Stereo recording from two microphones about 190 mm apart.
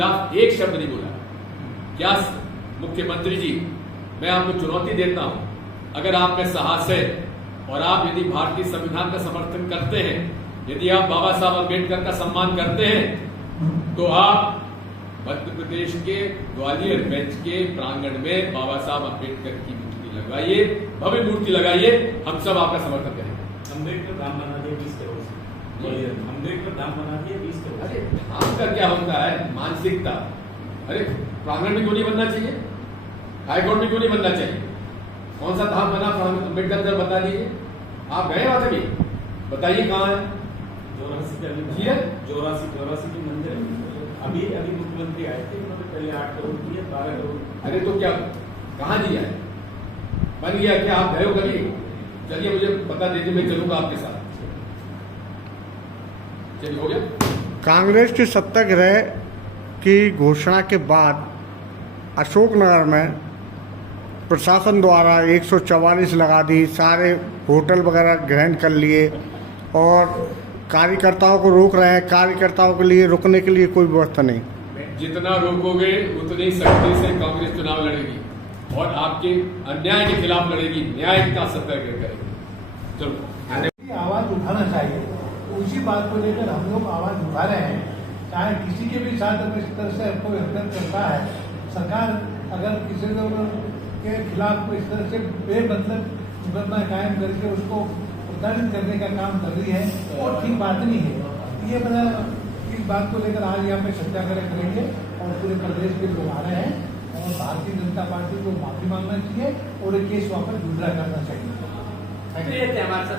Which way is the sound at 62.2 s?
60° right (ahead or behind).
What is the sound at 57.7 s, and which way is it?
Speech, 55° right (ahead or behind).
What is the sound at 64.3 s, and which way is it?
Speech, 55° right (ahead or behind).